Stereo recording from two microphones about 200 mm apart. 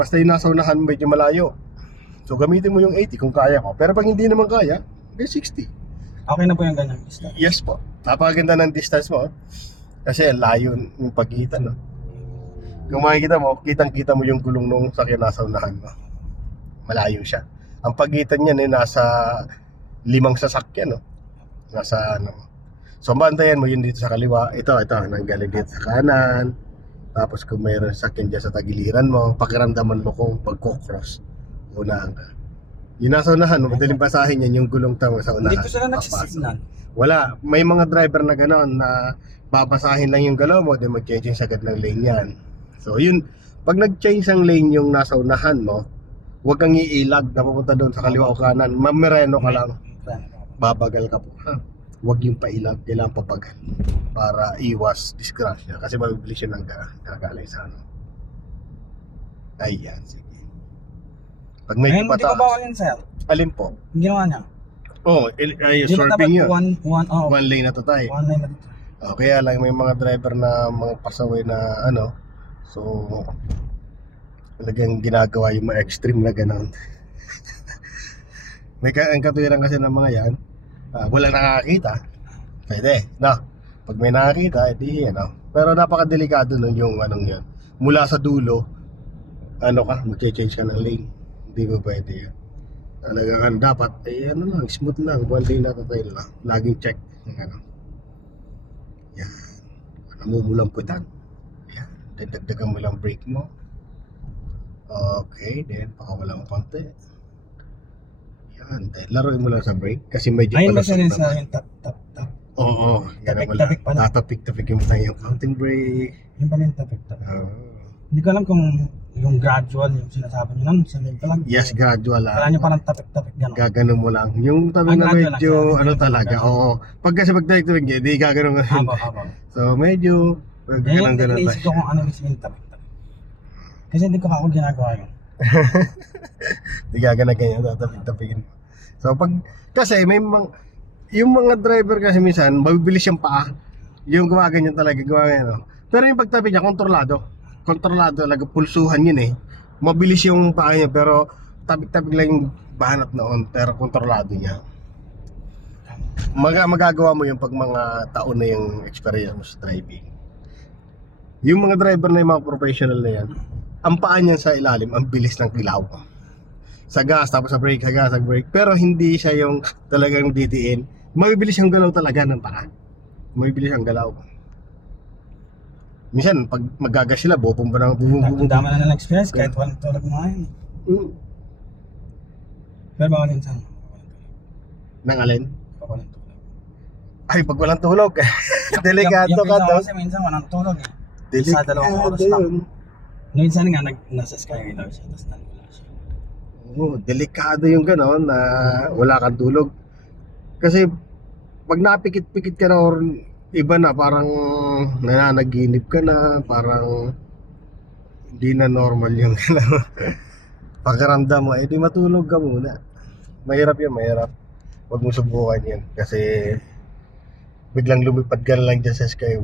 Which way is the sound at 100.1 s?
55° right (ahead or behind).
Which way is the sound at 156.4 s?
35° right (ahead or behind).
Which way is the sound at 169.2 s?
30° right (ahead or behind).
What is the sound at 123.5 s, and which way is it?
A man's voice, 50° right (ahead or behind).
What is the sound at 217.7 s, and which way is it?
A man's voice, 5° right (ahead or behind).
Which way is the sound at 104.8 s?
40° right (ahead or behind).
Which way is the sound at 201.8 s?
50° right (ahead or behind).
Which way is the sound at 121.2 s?
55° right (ahead or behind).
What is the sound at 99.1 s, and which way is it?
Gasp, 50° right (ahead or behind).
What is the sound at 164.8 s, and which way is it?
A man's voice, 50° right (ahead or behind).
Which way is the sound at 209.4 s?
35° right (ahead or behind).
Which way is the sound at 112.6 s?
50° right (ahead or behind).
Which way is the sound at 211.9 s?
90° right.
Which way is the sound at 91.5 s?
50° right (ahead or behind).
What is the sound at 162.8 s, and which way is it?
A man's voice, 25° right (ahead or behind).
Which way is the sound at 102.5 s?
45° right (ahead or behind).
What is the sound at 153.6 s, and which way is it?
A man's voice, 50° right (ahead or behind).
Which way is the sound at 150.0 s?
40° right (ahead or behind).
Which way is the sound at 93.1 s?
50° right (ahead or behind).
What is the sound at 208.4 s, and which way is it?
A man's voice, 50° right (ahead or behind).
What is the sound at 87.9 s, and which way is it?
Speech, 30° right (ahead or behind).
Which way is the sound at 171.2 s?
45° right (ahead or behind).